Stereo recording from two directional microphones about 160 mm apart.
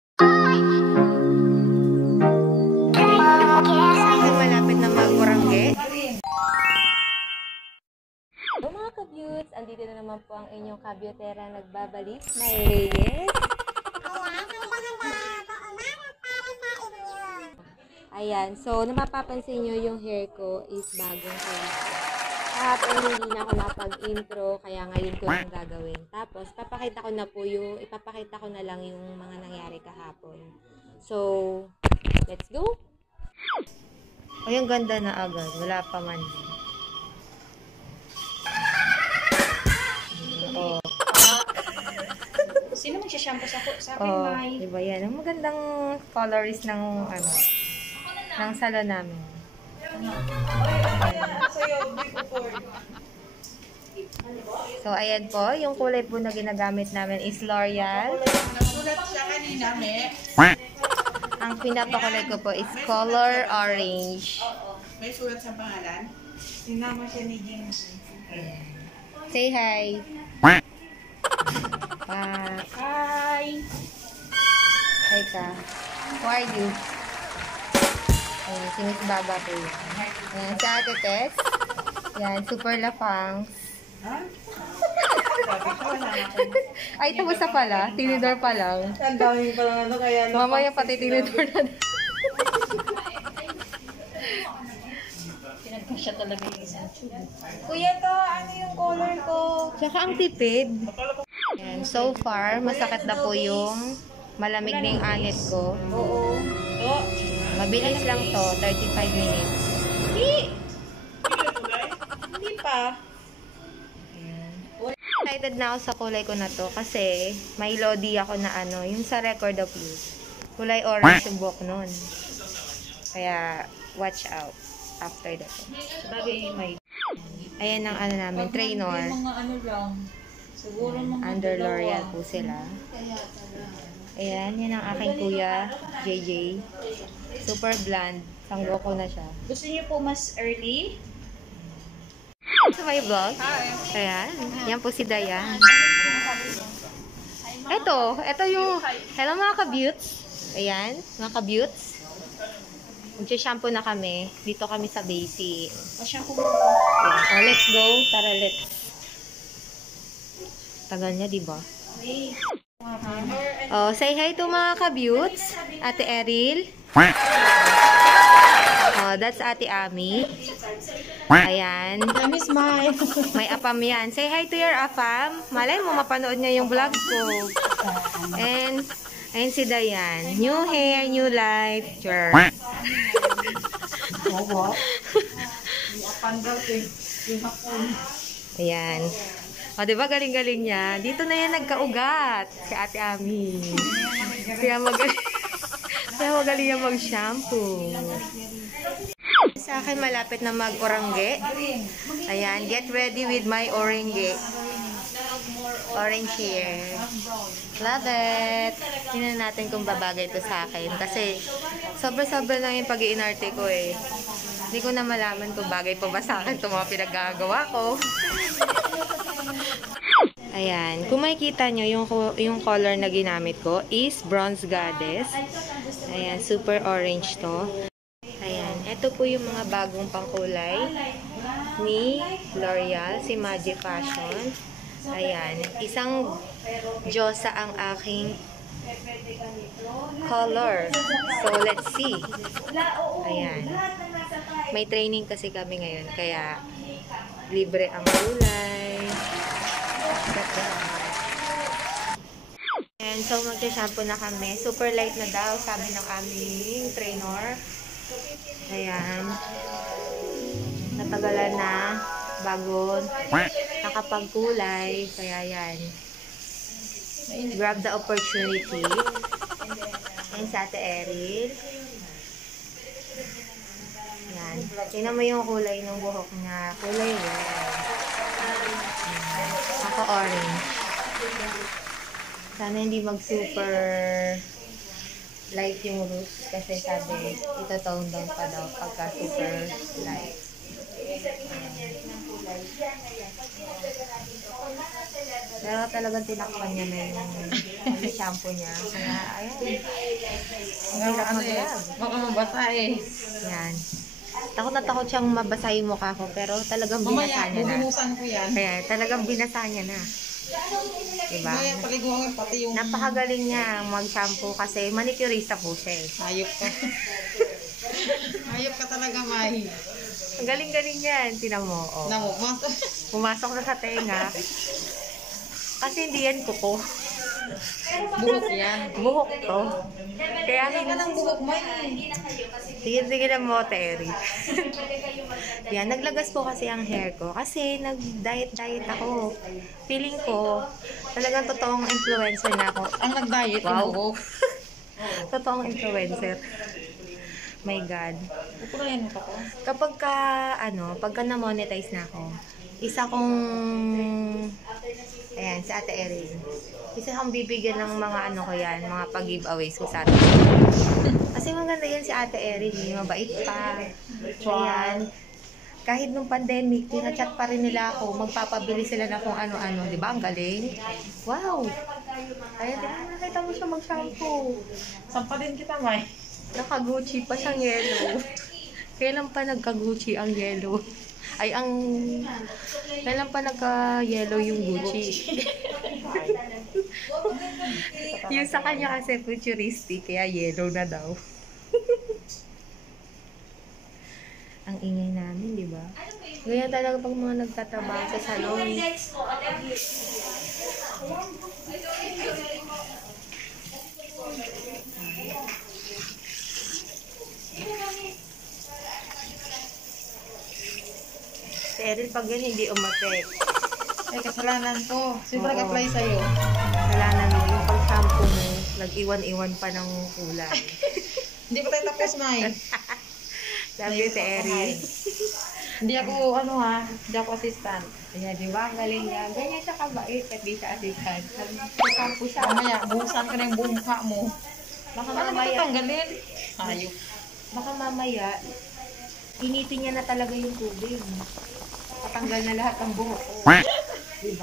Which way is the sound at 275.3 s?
15° right (ahead or behind).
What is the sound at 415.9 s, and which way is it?
Music, centre (ahead or behind).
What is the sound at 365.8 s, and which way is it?
A woman's voice, 5° left (ahead or behind).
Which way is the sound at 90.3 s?
15° left (ahead or behind).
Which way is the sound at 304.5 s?
Centre (ahead or behind).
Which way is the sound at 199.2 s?
Centre (ahead or behind).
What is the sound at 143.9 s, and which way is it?
Speech, centre (ahead or behind).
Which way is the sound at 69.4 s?
70° left (ahead or behind).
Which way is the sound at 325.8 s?
Centre (ahead or behind).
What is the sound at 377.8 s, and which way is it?
Speech, 20° left (ahead or behind).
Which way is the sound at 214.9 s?
10° left (ahead or behind).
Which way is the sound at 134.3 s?
15° right (ahead or behind).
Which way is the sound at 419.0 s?
Centre (ahead or behind).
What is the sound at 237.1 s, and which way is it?
Speech, 5° left (ahead or behind).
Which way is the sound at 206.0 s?
15° left (ahead or behind).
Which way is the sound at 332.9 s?
5° left (ahead or behind).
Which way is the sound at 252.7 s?
5° right (ahead or behind).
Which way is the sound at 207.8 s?
15° left (ahead or behind).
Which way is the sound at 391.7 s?
10° left (ahead or behind).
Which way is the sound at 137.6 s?
15° right (ahead or behind).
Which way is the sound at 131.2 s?
10° left (ahead or behind).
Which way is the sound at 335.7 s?
10° left (ahead or behind).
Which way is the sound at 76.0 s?
Centre (ahead or behind).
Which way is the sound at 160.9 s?
Centre (ahead or behind).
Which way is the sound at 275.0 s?
Centre (ahead or behind).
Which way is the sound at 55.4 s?
5° left (ahead or behind).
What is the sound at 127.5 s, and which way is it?
A woman's voice, 25° left (ahead or behind).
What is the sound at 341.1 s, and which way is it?
A woman's voice, 5° left (ahead or behind).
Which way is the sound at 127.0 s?
Centre (ahead or behind).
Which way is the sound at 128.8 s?
5° left (ahead or behind).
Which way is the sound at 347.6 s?
5° left (ahead or behind).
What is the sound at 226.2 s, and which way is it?
Speech, 5° right (ahead or behind).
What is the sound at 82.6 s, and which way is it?
Speech, 20° left (ahead or behind).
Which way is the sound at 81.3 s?
Centre (ahead or behind).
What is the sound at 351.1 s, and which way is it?
A woman's voice, 5° left (ahead or behind).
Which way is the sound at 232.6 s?
5° right (ahead or behind).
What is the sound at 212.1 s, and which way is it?
Speech, 5° left (ahead or behind).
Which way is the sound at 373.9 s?
20° left (ahead or behind).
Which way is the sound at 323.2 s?
5° right (ahead or behind).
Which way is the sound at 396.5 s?
5° left (ahead or behind).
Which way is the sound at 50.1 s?
Centre (ahead or behind).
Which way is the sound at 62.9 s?
15° left (ahead or behind).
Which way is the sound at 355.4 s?
Centre (ahead or behind).